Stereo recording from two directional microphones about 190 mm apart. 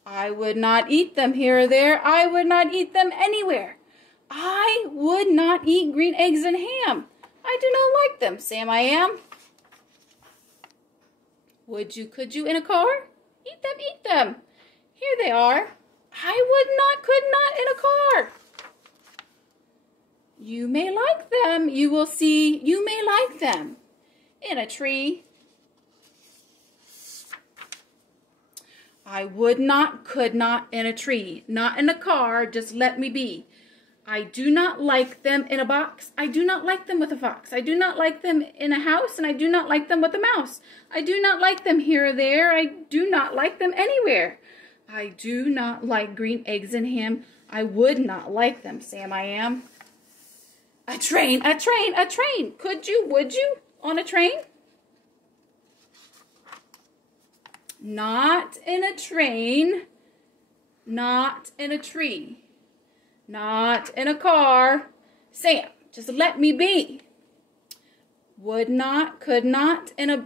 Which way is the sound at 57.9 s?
5° left (ahead or behind).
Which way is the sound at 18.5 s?
20° right (ahead or behind).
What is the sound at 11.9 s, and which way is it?
A woman's voice, centre (ahead or behind).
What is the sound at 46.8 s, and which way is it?
A woman's voice, 10° left (ahead or behind).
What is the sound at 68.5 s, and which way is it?
A woman's voice, centre (ahead or behind).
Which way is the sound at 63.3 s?
Centre (ahead or behind).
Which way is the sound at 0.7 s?
Centre (ahead or behind).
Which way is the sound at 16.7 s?
Centre (ahead or behind).